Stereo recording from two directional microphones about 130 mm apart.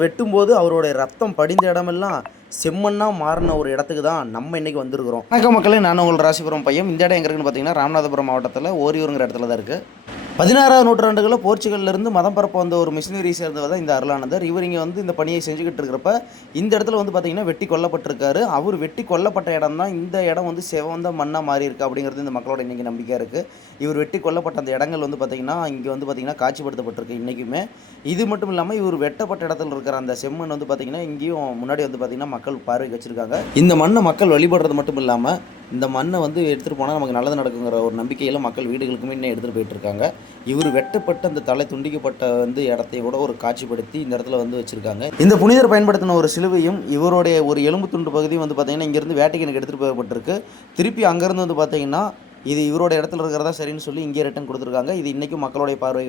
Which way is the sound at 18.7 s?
25° left (ahead or behind).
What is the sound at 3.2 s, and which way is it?
A man's voice, 15° left (ahead or behind).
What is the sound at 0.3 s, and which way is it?
A man's voice, 15° left (ahead or behind).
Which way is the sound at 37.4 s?
35° left (ahead or behind).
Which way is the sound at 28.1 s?
25° left (ahead or behind).